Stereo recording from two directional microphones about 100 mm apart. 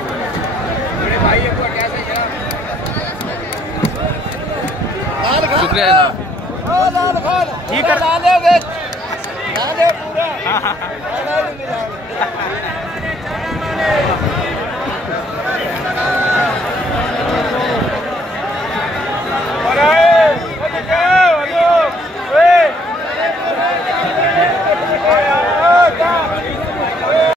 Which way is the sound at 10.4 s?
30° left (ahead or behind).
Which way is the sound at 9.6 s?
40° right (ahead or behind).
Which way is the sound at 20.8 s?
Centre (ahead or behind).